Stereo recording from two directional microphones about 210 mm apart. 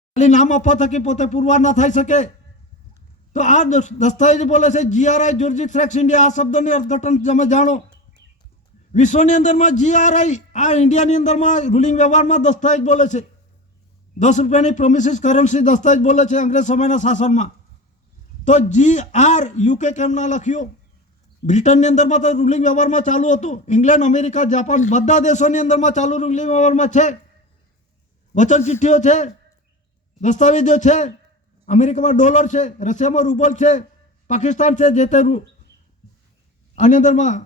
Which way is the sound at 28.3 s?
35° left (ahead or behind).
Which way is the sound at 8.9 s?
35° left (ahead or behind).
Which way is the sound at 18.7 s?
35° left (ahead or behind).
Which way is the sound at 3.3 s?
35° left (ahead or behind).